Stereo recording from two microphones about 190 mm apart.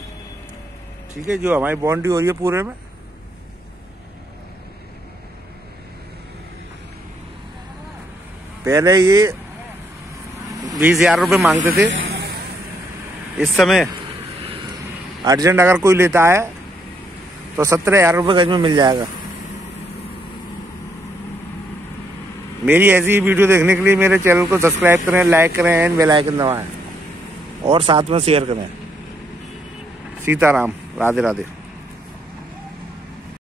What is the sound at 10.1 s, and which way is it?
Vehicle, 15° right (ahead or behind).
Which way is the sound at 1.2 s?
5° right (ahead or behind).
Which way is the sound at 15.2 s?
20° right (ahead or behind).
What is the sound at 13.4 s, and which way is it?
Speech, centre (ahead or behind).